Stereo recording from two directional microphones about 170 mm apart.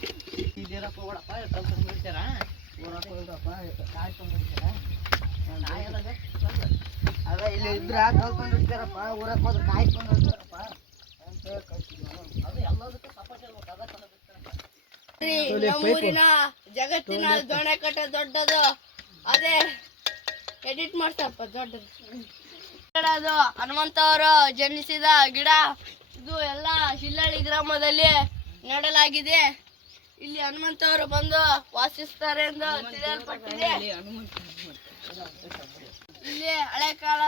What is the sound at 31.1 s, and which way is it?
Speech, 35° right (ahead or behind).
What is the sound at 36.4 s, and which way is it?
Speech, 5° right (ahead or behind).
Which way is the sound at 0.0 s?
10° right (ahead or behind).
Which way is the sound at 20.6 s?
40° left (ahead or behind).